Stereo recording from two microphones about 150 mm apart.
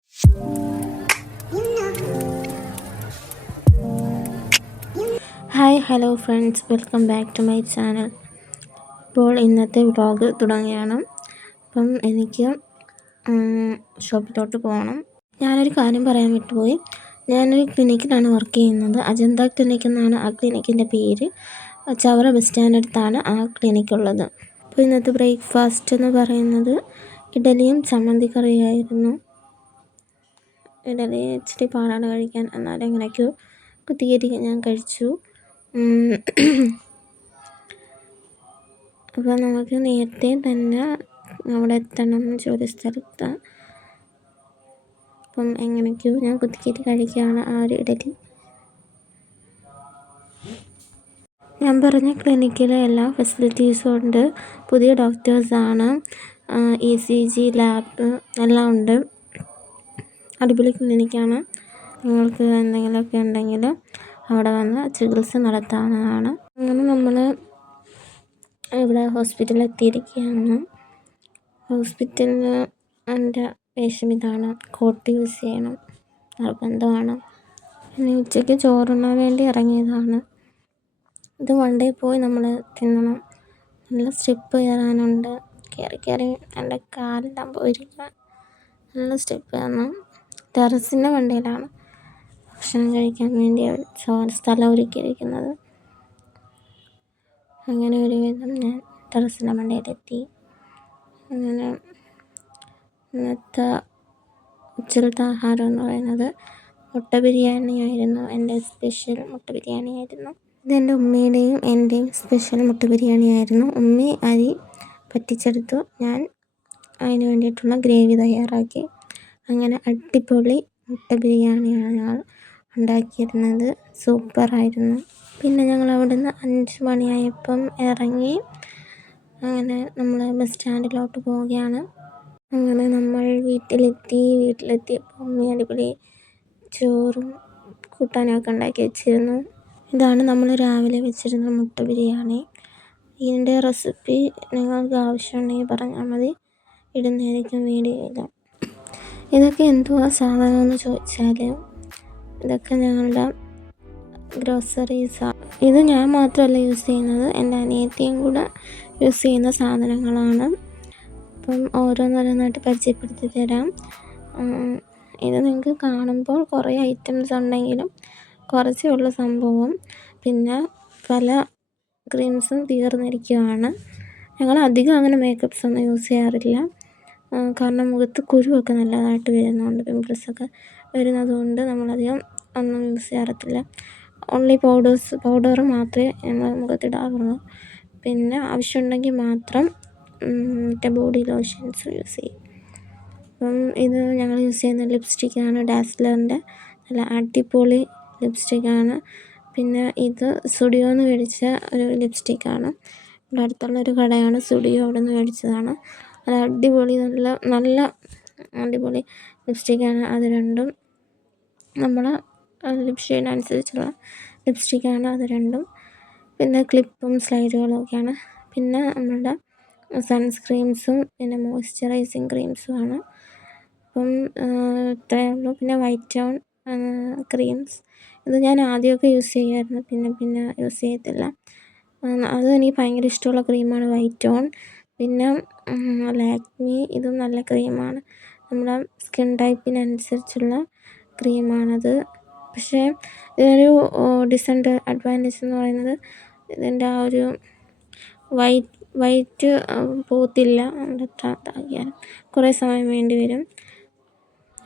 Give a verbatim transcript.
Hi hello friends, welcome back to my channel. ഇപ്പോൾ ഇന്നത്തെ vlog തുടങ്ങുകയാണ്. അപ്പം എനിക്ക് ഷോപ്പിലോട്ട് പോകണം. ഞാനൊരു കാര്യം പറയാൻ വിട്ടുപോയി. ഞാനൊരു ക്ലിനിക്കിലാണ് വർക്ക് ചെയ്യുന്നത്. അജന്ത ക്ലിനിക് എന്നാണ് ആ ക്ലിനിക്കിൻ്റെ പേര്. ചവറ ബസ് സ്റ്റാൻഡ് അടുത്താണ് ആ ക്ലിനിക്കുള്ളത്. അപ്പോൾ ഇന്നത്തെ ബ്രേക്ക്ഫാസ്റ്റ് എന്ന് പറയുന്നത് ഇഡലിയും ചമ്മന്തി കറിയായിരുന്നു. ഇഡലി ഇച്ചിരി പാടാണ് കഴിക്കാൻ, എന്നാലും എങ്ങനെയൊക്കെയോ കുത്തിക്കേറ്റി ഞാൻ കഴിച്ചു. അപ്പോൾ നമുക്ക് നേരത്തെ തന്നെ അവിടെ എത്തണം ജോലി സ്ഥലത്ത്. അപ്പം എങ്ങനെയൊക്കെയോ ഞാൻ കുത്തിക്കേറ്റി കഴിക്കുകയാണ് ആ ഒരു ഇഡലി. ഞാൻ പറഞ്ഞ ക്ലിനിക്കിലെ എല്ലാ ഫെസിലിറ്റീസും ഉണ്ട്. പുതിയ ഡോക്ടേഴ്സാണ്, ഇ സി ജി ലാബ് എല്ലാം ഉണ്ട്. അടിപൊളി ക്ലിനിക്കാണ്. നിങ്ങൾക്ക് എന്തെങ്കിലുമൊക്കെ ഉണ്ടെങ്കിൽ അവിടെ വന്ന് ചികിത്സ നടത്താവുന്നതാണ്. അങ്ങനെ നമ്മൾ ഇവിടെ ഹോസ്പിറ്റലിൽ എത്തിയിരിക്കുകയാണ്. ഹോസ്പിറ്റലിൽ എൻ്റെ വേഷം ഇതാണ്. കോട്ട് യൂസ് ചെയ്യണം, നിർബന്ധമാണ്. പിന്നെ ഉച്ചയ്ക്ക് ചോറുണ്ണാൻ വേണ്ടി ഇറങ്ങിയതാണ്. ഇത് വൺ ഡേ പോയി നമ്മൾ തിന്നണം. നല്ല സ്റ്റെപ്പ് കയറാനുണ്ട്. കയറി കയറി എൻ്റെ കാലെല്ലാം പോയിരിക്കുക. നല്ല സ്റ്റെപ്പ് കയറണം. ടെറസിൻ്റെ വണ്ടിയിലാണ് ഭക്ഷണം കഴിക്കാൻ വേണ്ടി സ്ഥലം ഒരുക്കിയിരിക്കുന്നത്. അങ്ങനെ ഒരു വിധം ഞാൻ ടെറസിൻ്റെ വണ്ടിയിലെത്തി. അങ്ങനെ ഇന്നത്തെ ഉച്ചലത്തെ ആഹാരം എന്ന് പറയുന്നത് മുട്ട ബിരിയാണി ആയിരുന്നു. എൻ്റെ സ്പെഷ്യൽ മുട്ട ബിരിയാണി ആയിരുന്നു. ഇതെൻ്റെ ഉമ്മയുടെയും എൻ്റെയും സ്പെഷ്യൽ മുട്ട ബിരിയാണി ആയിരുന്നു. ഉമ്മി അരി പറ്റിച്ചെടുത്തു, ഞാൻ അതിന് വേണ്ടിയിട്ടുള്ള ഗ്രേവി തയ്യാറാക്കി. അങ്ങനെ അടിപൊളി മുട്ട ബിരിയാണിയാണ് ഞങ്ങൾ ഉണ്ടാക്കിയിരുന്നത്. സൂപ്പറായിരുന്നു. പിന്നെ ഞങ്ങൾ അവിടെ നിന്ന് അഞ്ച് മണിയായപ്പം ഇറങ്ങി. അങ്ങനെ നമ്മൾ ബസ് സ്റ്റാൻഡിലോട്ട് പോവുകയാണ്. അങ്ങനെ നമ്മൾ വീട്ടിലെത്തി. വീട്ടിലെത്തിയപ്പോൾ ഉമ്മി അടിപൊളി ചോറും കൂട്ടാനൊക്കെ ഉണ്ടാക്കി വെച്ചിരുന്നു. ഇതാണ് നമ്മൾ രാവിലെ വെച്ചിരുന്ന മുട്ട ബിരിയാണി. ഇതിൻ്റെ റെസിപ്പി നിങ്ങൾക്ക് ആവശ്യമുണ്ടെങ്കിൽ പറഞ്ഞാൽ മതി, ഇടുന്നതായിരിക്കും വീഡിയോയിൽ. ഇതൊക്കെ എന്തുവാ സാധനം എന്ന് ചോദിച്ചാൽ ഇതൊക്കെ ഞങ്ങളുടെ ഗ്രോസറീസാണ്. ഇത് ഞാൻ മാത്രമല്ല യൂസ് ചെയ്യുന്നത്, എൻ്റെ അനിയത്തിയും കൂടെ യൂസ് ചെയ്യുന്ന സാധനങ്ങളാണ്. അപ്പം ഓരോന്നോരോന്നായിട്ട് പരിചയപ്പെടുത്തി തരാം. ഇത് നിങ്ങൾക്ക് കാണുമ്പോൾ കുറേ ഐറ്റംസ് ഉണ്ടെങ്കിലും കുറച്ചേ ഉള്ള സംഭവം. പിന്നെ പല ക്രീംസും തീർന്നിരിക്കുകയാണ്. ഞങ്ങൾ അധികം അങ്ങനെ മേക്കപ്സ് ഒന്നും യൂസ് ചെയ്യാറില്ല. കാരണം മുഖത്ത് കുരുവൊക്കെ നല്ലതായിട്ട് വരുന്നുണ്ട്, പിമ്പിൾസൊക്കെ വരുന്നതുകൊണ്ട് നമ്മളധികം ഒന്നും യൂസ് ചെയ്യാറില്ല. ഓൺലി പൗഡേഴ്സ് പൗഡർ മാത്രമേ ഞങ്ങൾ മുഖത്തിടാറുള്ളൂ. പിന്നെ ആവശ്യമുണ്ടെങ്കിൽ മാത്രം മറ്റേ ബോഡി ലോഷൻസ് യൂസ് ചെയ്യും. അപ്പം ഇത് ഞങ്ങൾ യൂസ് ചെയ്യുന്ന ലിപ്സ്റ്റിക്കാണ്, ഡാസ്ലറിൻ്റെ നല്ല അടിപൊളി ലിപ്സ്റ്റിക്കാണ്. പിന്നെ ഇത് സ്റ്റുഡിയോ എന്ന് മേടിച്ച ഒരു ലിപ്സ്റ്റിക്കാണ്. ഇവിടെ അടുത്തുള്ളൊരു കടയാണ് സ്റ്റുഡിയോ, അവിടെ നിന്ന് മേടിച്ചതാണ്. അത് അടിപൊളി നല്ല നല്ല അടിപൊളി ലിപ്സ്റ്റിക്കാണ്. അത് രണ്ടും നമ്മളെ ലിപ് ഷെയ്ഡിനനുസരിച്ചുള്ള ലിപ്സ്റ്റിക്കാണ് അത് രണ്ടും. പിന്നെ ക്ലിപ്പും സ്ലൈഡുകളും ഒക്കെയാണ്. പിന്നെ നമ്മളുടെ സൺസ്ക്രീംസും പിന്നെ മോയ്സ്ചറൈസിങ് ക്രീംസുമാണ്. അപ്പം ഇത്രയേ ഉള്ളൂ. പിന്നെ വൈറ്റ് ടോൺ ക്രീംസ് ഇത് ഞാൻ ആദ്യമൊക്കെ യൂസ് ചെയ്യുമായിരുന്നു, പിന്നെ പിന്നെ യൂസ് ചെയ്യത്തില്ല. അത് എനിക്ക് ഭയങ്കര ഇഷ്ടമുള്ള ക്രീമാണ് വൈറ്റ് ടോൺ. പിന്നെ ലാക്മി ഇതും നല്ല ക്രീമാണ്. നമ്മുടെ സ്കിൻ ടൈപ്പിനനുസരിച്ചുള്ള ക്രീമാണത്. പക്ഷേ ഇതൊരു ഡിസഡ് അഡ്വാൻറ്റേജ് എന്ന് പറയുന്നത് ഇതിൻ്റെ ആ ഒരു വൈറ്റ് വൈറ്റ് പോത്തില്ല. നമ്മുടെ താക്കിയാൽ കുറേ സമയം വേണ്ടി വരും.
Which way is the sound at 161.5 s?
10° left (ahead or behind).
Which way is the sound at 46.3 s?
15° left (ahead or behind).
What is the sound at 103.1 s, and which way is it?
Speech, 10° left (ahead or behind).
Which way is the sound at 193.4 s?
5° left (ahead or behind).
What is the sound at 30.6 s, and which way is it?
A woman's voice, 15° left (ahead or behind).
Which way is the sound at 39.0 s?
15° left (ahead or behind).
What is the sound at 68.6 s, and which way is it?
A woman's voice, 10° left (ahead or behind).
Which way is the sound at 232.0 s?
10° left (ahead or behind).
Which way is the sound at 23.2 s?
10° left (ahead or behind).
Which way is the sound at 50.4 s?
40° left (ahead or behind).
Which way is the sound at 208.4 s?
5° left (ahead or behind).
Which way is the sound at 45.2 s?
15° left (ahead or behind).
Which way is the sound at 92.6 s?
15° left (ahead or behind).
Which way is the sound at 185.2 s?
10° left (ahead or behind).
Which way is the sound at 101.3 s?
10° left (ahead or behind).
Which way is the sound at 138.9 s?
15° left (ahead or behind).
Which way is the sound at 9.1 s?
15° left (ahead or behind).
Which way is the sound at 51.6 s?
15° left (ahead or behind).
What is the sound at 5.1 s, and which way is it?
Speech, 15° left (ahead or behind).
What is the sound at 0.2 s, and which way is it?
Music, centre (ahead or behind).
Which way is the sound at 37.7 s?
15° left (ahead or behind).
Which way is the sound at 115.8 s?
15° left (ahead or behind).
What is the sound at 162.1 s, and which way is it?
Speech, 10° left (ahead or behind).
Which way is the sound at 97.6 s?
10° left (ahead or behind).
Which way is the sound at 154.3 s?
10° left (ahead or behind).